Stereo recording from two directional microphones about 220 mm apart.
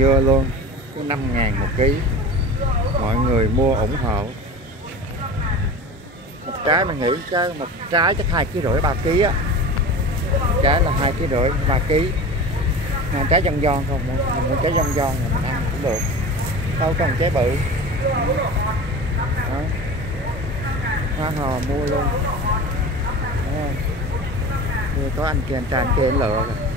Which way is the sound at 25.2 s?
20° right (ahead or behind).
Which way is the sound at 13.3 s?
25° right (ahead or behind).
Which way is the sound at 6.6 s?
20° right (ahead or behind).